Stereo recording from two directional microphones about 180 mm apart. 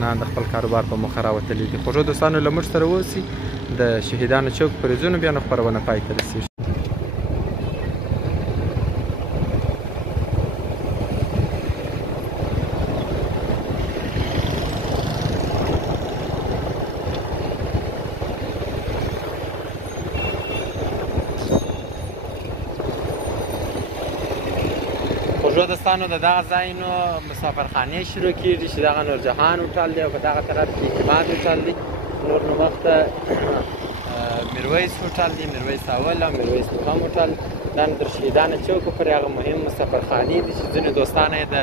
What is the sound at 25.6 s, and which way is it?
Speech, 45° right (ahead or behind).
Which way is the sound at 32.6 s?
55° right (ahead or behind).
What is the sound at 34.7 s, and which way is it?
Speech, 50° right (ahead or behind).